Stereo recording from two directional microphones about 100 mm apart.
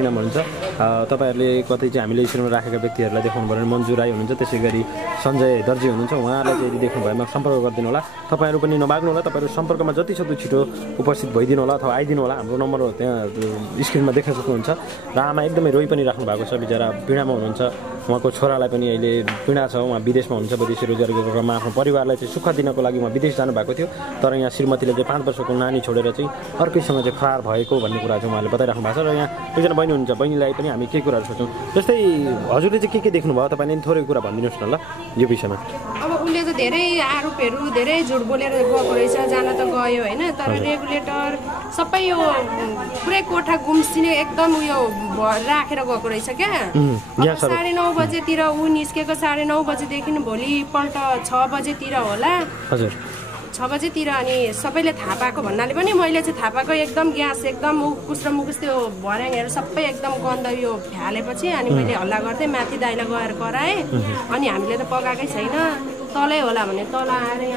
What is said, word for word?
भन्नुहुन्छ तपाईहरुले कतै चाहिँ हामीले स्टुडियोमा राखेका व्यक्तिहरुलाई देखाउनु भयो भने मन्जु राई हुनुहुन्छ त्यसैगरी सञ्जय दर्जी हुनुहुन्छ उहाँलाई चाहिँ देख्नु भएमा सम्पर्क गरिदिनु होला तपाईहरु पनि नमाग्नु होला तपाईहरु सम्पर्कमा जति सक्दो छिटो उपस्थित भइदिनु होला अथवा आइदिनु होला हाम्रो नम्बर त्यहाँ स्क्रिनमा देख्न सक्नुहुन्छ र आमा एकदमै रोइ पनि राख्नु भएको छ बिचरा पीडामा हुनुहुन्छ उहाँको छोरालाई पनि अहिले पीडा छ उहाँ विदेशमा हुनुहुन्छ विदेशी रोजगार गरेर आफ्नो परिवारलाई चाहिँ सुख दिनको लागि उहाँ विदेश जानु भएको थियो तर यहाँ श्रीमतीले चाहिँ पाँच वर्षको नानी छोडेर चाहिँ अर्कैसँग चाहिँ फरार भएको भन्ने कुरा चाहिँ उहाँले बताइराख्नु भएको छ र यहाँ एकजना बहिनी हुनुहुन्छ बहिनीलाई पनि हामी के कुराहरू सोच्छौँ जस्तै हजुरले चाहिँ के के देख्नुभयो तपाईँले नि थोरै कुरा भनिदिनुहोस् न ल यो विषयमा अब उसले त धेरै आरोपहरू धेरै झुट बोलेर गएको रहेछ जान त गयो होइन तर रेगुलेटर सबै यो पुरै कोठा गुम्सिने एकदम उयो राखेर गएको रहेछ क्या साढे नौ बजेतिर ऊ निस्केको साढे नौ बजेदेखि भोलिपल्ट छ बजेतिर होला हजुर छ बजेतिर अनि सबैले थाहा पाएको भन्नाले पनि मैले चाहिँ थाहा पाएको एकदम ग्यास एकदम मुकुस र मुकुस त्यो भर्याङहरू सबै एकदम गन्ध यो फ्यालेपछि अनि मैले हल्ला गर्दै माथि दाइलाई गएर कराएँ अनि हामीले त पकाएकै छैन तलै होला भने तल आएर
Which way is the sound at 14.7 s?
50° right (ahead or behind).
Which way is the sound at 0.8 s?
45° right (ahead or behind).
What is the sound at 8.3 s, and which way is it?
A man's voice, 55° right (ahead or behind).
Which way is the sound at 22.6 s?
45° right (ahead or behind).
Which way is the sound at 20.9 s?
50° right (ahead or behind).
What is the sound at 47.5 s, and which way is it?
A woman's voice, centre (ahead or behind).